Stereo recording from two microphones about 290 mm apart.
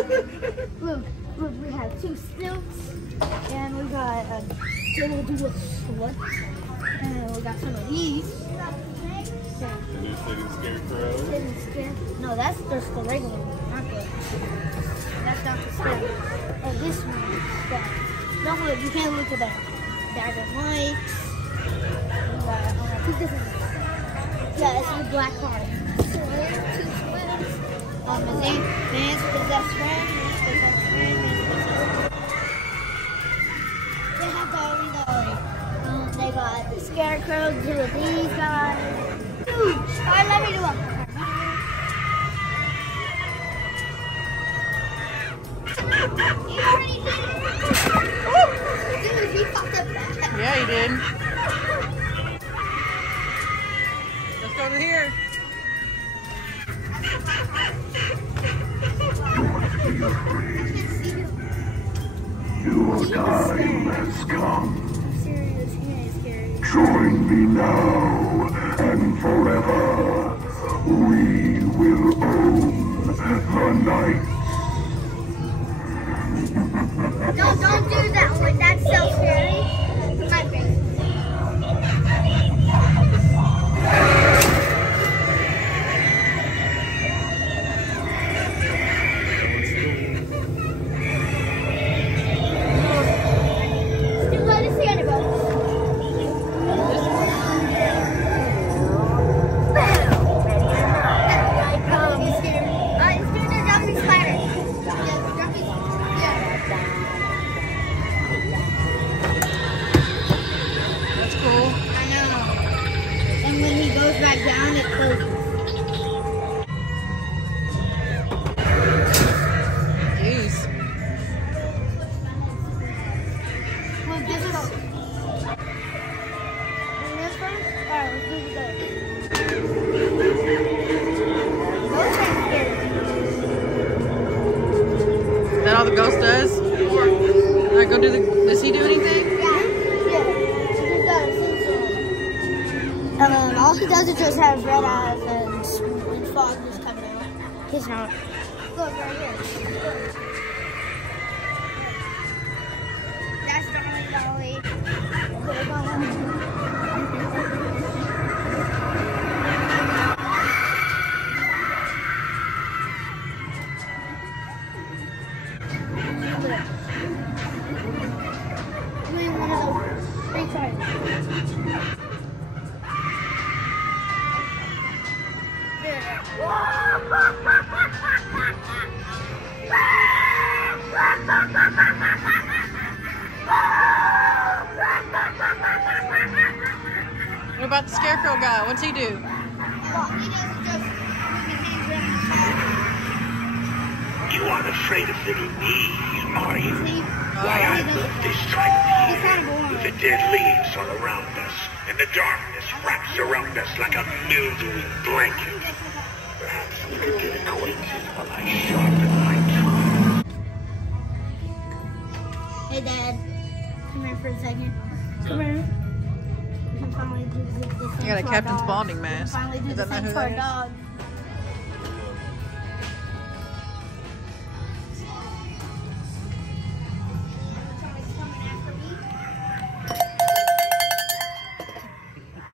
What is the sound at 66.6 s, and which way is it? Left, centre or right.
Music, centre.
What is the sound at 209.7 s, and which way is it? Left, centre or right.
Music, centre.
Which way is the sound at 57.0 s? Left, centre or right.
Left.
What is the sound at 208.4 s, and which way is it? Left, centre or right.
Speech, centre.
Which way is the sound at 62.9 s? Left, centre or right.
Centre.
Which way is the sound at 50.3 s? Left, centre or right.
Centre.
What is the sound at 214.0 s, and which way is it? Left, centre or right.
A woman's voice, centre.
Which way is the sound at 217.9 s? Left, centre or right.
Centre.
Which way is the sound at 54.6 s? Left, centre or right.
Centre.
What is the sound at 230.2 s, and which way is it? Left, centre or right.
Cowbell, centre.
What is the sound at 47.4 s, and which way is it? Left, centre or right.
Music, centre.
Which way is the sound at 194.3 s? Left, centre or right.
Centre.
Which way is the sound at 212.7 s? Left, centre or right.
Centre.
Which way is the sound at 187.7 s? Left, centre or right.
Centre.